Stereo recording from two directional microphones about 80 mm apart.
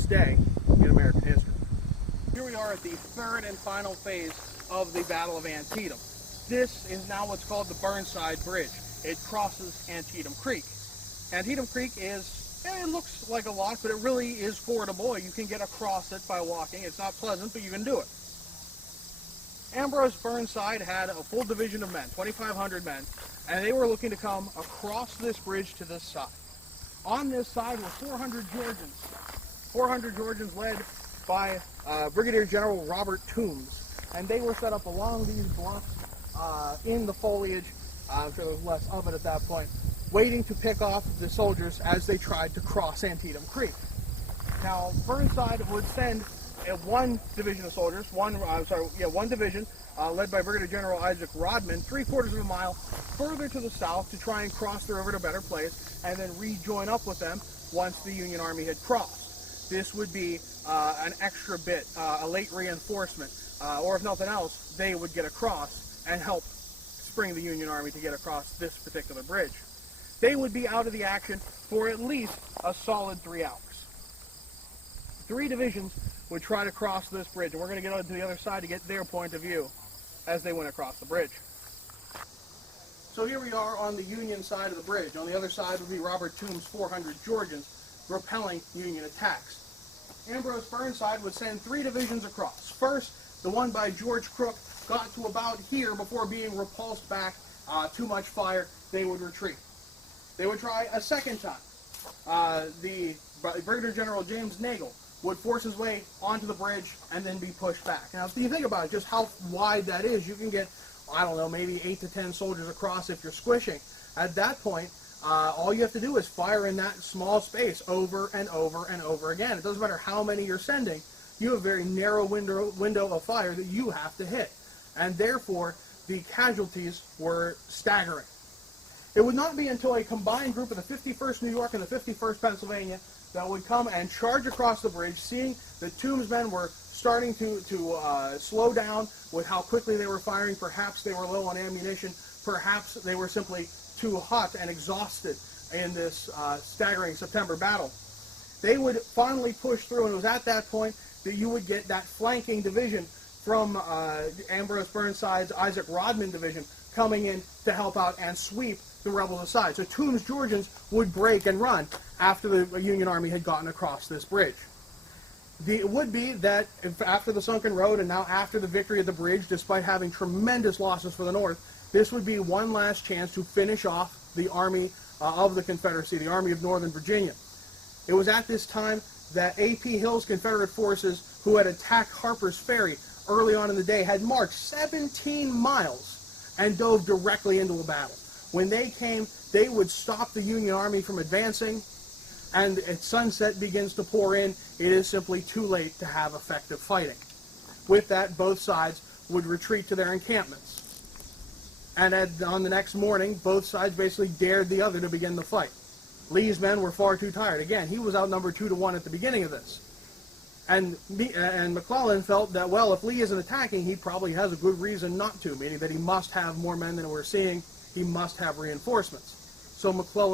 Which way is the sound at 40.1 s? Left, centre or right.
Right.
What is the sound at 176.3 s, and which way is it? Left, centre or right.
Speech, left.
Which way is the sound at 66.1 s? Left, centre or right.
Right.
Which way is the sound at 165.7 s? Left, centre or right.
Left.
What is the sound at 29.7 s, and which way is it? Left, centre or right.
Speech, right.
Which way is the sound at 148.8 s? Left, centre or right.
Left.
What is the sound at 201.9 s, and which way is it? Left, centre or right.
Speech, left.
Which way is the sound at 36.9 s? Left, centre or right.
Right.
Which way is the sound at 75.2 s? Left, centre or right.
Right.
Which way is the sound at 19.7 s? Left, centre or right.
Centre.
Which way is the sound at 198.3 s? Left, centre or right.
Left.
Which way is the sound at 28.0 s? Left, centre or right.
Right.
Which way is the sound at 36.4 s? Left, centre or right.
Right.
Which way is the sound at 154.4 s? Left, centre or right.
Left.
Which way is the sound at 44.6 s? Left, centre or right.
Right.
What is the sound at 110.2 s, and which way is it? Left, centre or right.
Speech, left.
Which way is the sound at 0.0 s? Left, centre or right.
Right.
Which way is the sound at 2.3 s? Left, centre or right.
Centre.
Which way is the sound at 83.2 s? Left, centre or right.
Left.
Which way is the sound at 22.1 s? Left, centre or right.
Centre.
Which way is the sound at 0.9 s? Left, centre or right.
Right.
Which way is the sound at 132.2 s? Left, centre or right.
Left.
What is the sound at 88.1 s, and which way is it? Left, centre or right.
Speech, left.